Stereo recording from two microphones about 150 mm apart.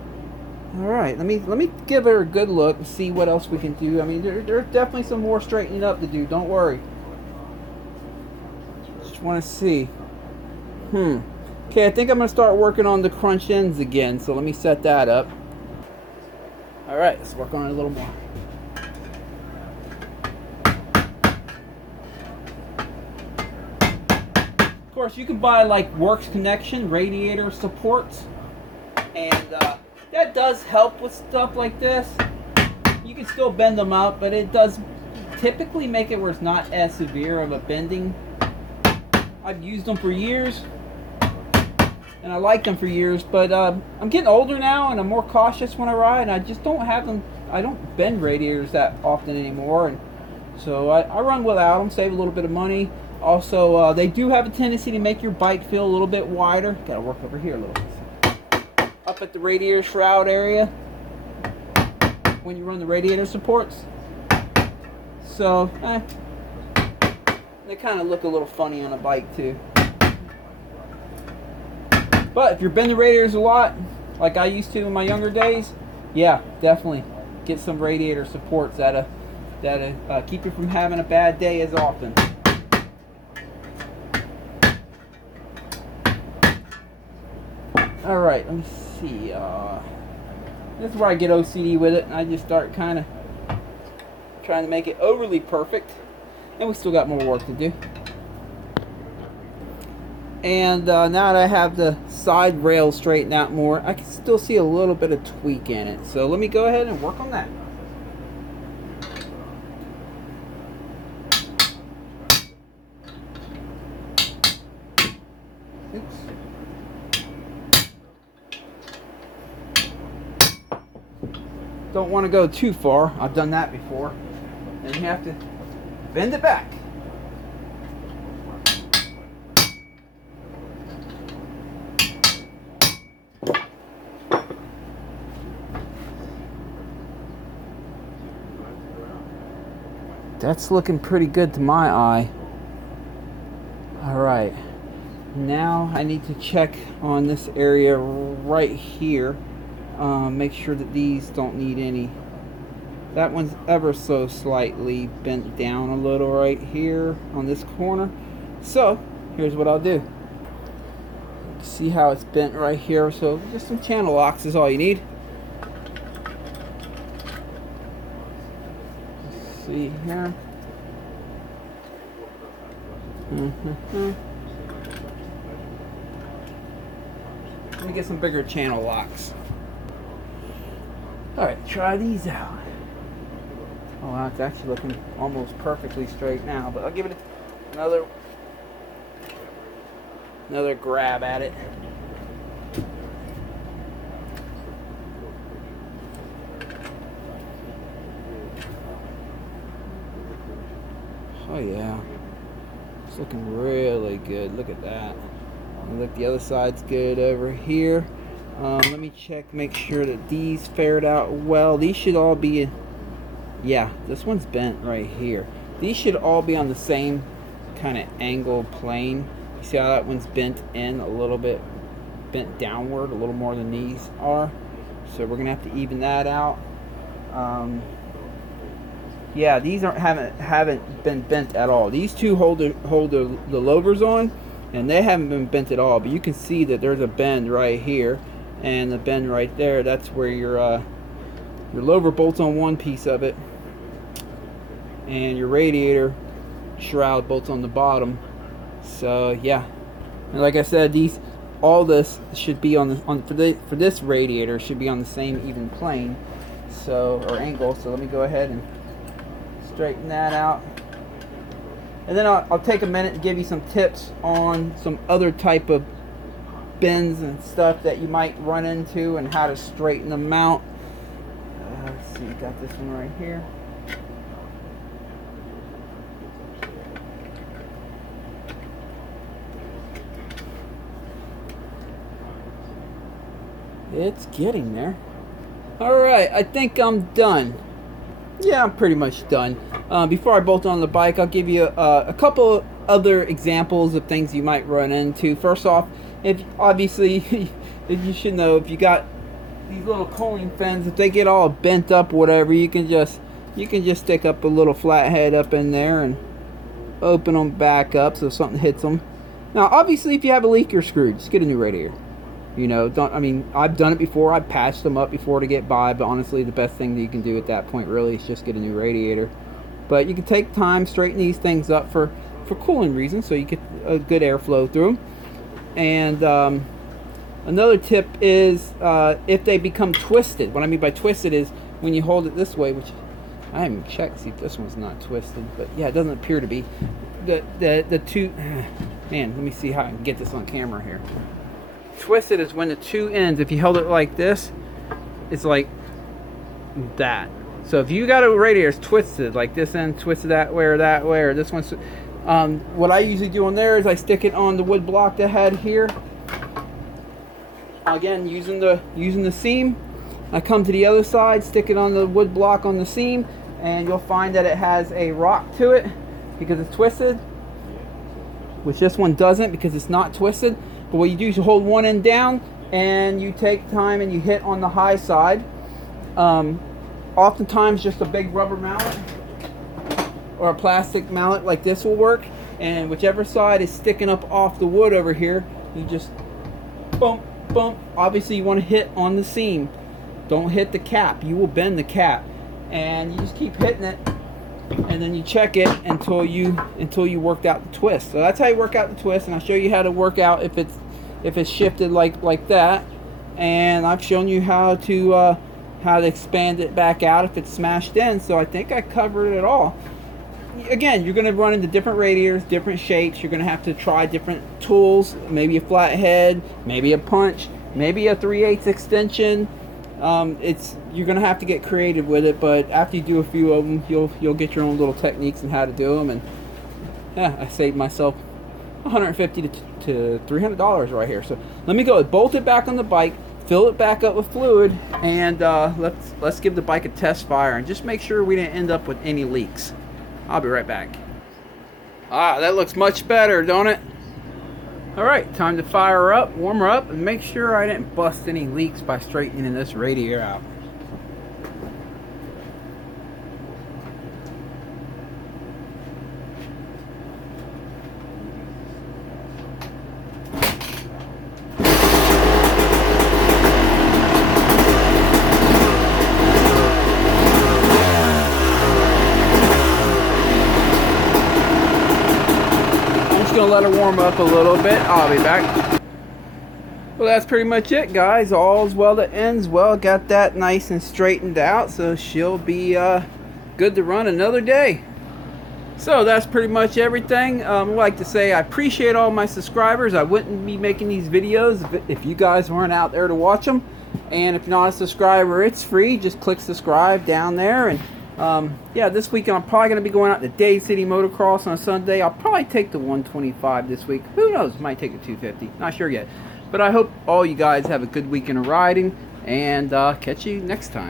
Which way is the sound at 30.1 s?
45° right (ahead or behind).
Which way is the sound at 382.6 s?
45° right (ahead or behind).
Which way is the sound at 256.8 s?
35° right (ahead or behind).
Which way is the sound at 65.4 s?
40° right (ahead or behind).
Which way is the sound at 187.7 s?
5° right (ahead or behind).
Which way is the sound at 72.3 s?
35° right (ahead or behind).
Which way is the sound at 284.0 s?
40° right (ahead or behind).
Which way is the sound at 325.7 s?
40° right (ahead or behind).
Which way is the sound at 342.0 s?
15° right (ahead or behind).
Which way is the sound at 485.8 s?
Centre (ahead or behind).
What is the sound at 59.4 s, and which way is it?
Speech, 40° right (ahead or behind).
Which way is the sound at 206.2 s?
50° right (ahead or behind).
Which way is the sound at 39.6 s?
40° right (ahead or behind).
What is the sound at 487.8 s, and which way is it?
Speech, centre (ahead or behind).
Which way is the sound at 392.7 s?
40° right (ahead or behind).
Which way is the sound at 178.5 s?
55° right (ahead or behind).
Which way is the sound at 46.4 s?
40° right (ahead or behind).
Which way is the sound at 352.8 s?
25° right (ahead or behind).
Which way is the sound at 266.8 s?
45° right (ahead or behind).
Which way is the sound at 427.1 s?
40° right (ahead or behind).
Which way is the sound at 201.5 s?
40° right (ahead or behind).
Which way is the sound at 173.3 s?
35° right (ahead or behind).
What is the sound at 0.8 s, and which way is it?
Speech, 20° right (ahead or behind).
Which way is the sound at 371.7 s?
40° right (ahead or behind).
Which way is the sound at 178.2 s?
30° right (ahead or behind).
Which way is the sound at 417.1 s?
15° right (ahead or behind).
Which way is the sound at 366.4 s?
30° right (ahead or behind).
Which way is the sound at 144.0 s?
25° right (ahead or behind).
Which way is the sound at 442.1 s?
Centre (ahead or behind).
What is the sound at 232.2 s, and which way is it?
A man's voice, 40° right (ahead or behind).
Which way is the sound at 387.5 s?
40° right (ahead or behind).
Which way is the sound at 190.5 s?
40° right (ahead or behind).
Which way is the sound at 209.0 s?
50° right (ahead or behind).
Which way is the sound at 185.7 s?
10° right (ahead or behind).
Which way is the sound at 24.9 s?
40° right (ahead or behind).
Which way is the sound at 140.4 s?
25° right (ahead or behind).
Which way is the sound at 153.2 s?
45° right (ahead or behind).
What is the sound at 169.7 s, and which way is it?
Speech, 35° right (ahead or behind).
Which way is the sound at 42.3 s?
45° right (ahead or behind).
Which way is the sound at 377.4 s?
40° right (ahead or behind).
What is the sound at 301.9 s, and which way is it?
Speech, 35° right (ahead or behind).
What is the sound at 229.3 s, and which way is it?
A man's voice, 10° right (ahead or behind).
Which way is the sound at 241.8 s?
50° right (ahead or behind).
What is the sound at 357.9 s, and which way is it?
Speech, 45° right (ahead or behind).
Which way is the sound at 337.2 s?
50° right (ahead or behind).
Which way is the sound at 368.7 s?
20° right (ahead or behind).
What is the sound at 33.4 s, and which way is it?
Speech, 40° right (ahead or behind).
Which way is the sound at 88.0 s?
30° right (ahead or behind).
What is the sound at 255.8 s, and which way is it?
Speech, 25° right (ahead or behind).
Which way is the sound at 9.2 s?
40° right (ahead or behind).